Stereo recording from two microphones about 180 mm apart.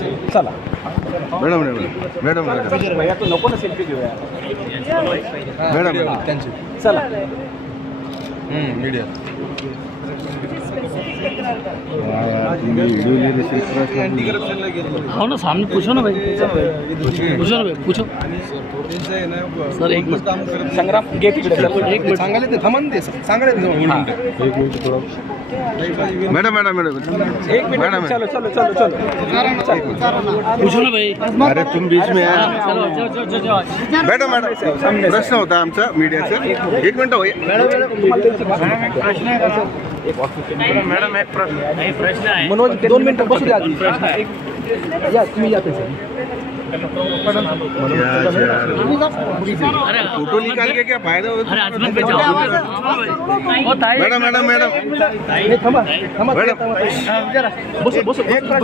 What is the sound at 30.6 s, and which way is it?
Speech, 40° right (ahead or behind).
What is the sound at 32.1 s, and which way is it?
A man's voice, 25° right (ahead or behind).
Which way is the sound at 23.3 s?
90° right.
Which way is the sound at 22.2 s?
75° right (ahead or behind).